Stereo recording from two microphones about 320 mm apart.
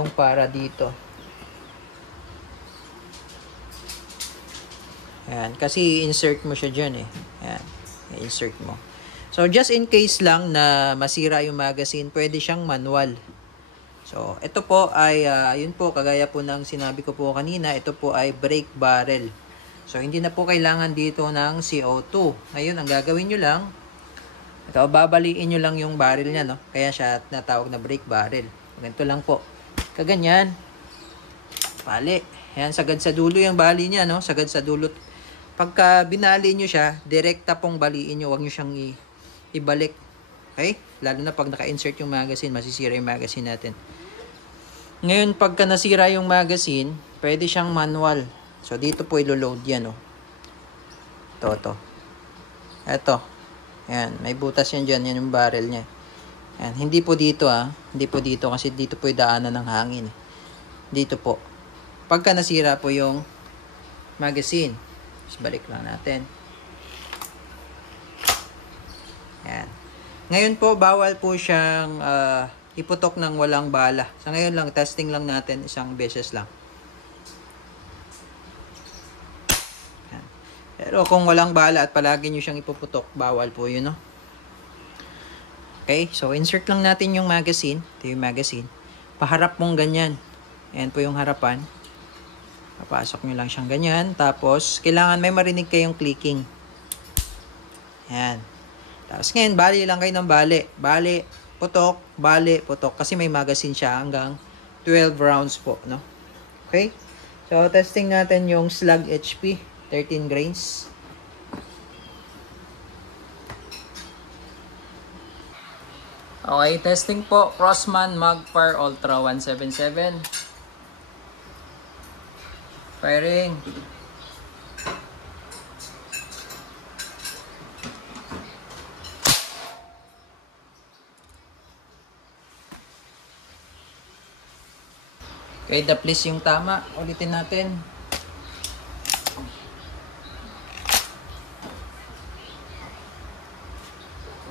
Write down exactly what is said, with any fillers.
para dito. Ayan, kasi insert mo siya dyan eh. Ayan, insert mo. So, just in case lang na masira yung magazine, pwede siyang manual. So, ito po ay, uh, yun po, kagaya po ng sinabi ko po kanina, ito po ay brake barrel. So, hindi na po kailangan dito ng C O two. Ngayon, ang gagawin nyo lang, ito, babaliin nyo lang yung barrel niya, no? Kaya siya natawag na brake barrel. Ganito lang po. Kaganyan. Bali. Ayan, sagad sa dulo yung bali niya, no? Sagad sa dulo. Pagka binali nyo siya, direkta pong baliin nyo. Huwag nyo siyang i ibalik. Okay? Lalo na pag naka-insert yung magazine, masisira yung magazine natin. Ngayon, pagka nasira yung magazine, pwede siyang manual. So, dito po ilo-load yan, oh. Ito, ito. Ito. Ayan. May butas yan dyan. Yan yung barrel niya. Ayan. Hindi po dito, ah. Hindi po dito kasi dito po yung daanan ng hangin. Dito po. Pagka nasira po yung magazine. Just balik lang natin. Ayan. Ngayon po, bawal po siyang uh, iputok ng walang bala. Sa so, ngayon lang, testing lang natin isang beses lang. Ayan. Pero kung walang bala at palagi nyo siyang ipuputok, bawal po yun, no? Okay, so insert lang natin yung magazine. Ito yung magazine. Paharap mong ganyan. Ayan po yung harapan. Papasok nyo lang siyang ganyan. Tapos, kailangan may marinig kayong clicking. Ayan. Tapos ngayon, bali lang kayo ng bali. Bali, putok, bali, putok. Kasi may magazine siya hanggang twelve rounds po, no? Okay? So, testing natin yung slug H P, thirteen grains. Okay, testing po. Crossman Magpar Ultra one seventy-seven. Firing. Okay, the please yung tama. Ulitin natin.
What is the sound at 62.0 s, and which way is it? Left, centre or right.
Speech, centre.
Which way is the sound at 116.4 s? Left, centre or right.
Centre.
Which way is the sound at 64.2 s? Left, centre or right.
Left.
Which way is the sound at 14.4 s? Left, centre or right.
Centre.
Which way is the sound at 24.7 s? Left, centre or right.
Left.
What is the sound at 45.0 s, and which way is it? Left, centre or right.
Speech, centre.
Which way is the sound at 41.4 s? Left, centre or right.
Left.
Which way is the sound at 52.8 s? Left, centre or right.
Centre.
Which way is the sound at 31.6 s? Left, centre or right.
Left.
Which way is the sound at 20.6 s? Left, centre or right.
Left.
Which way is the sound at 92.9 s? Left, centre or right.
Left.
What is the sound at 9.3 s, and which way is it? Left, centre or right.
Speech, left.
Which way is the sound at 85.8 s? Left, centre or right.
Centre.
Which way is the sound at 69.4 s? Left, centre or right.
Left.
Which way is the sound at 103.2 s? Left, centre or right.
Left.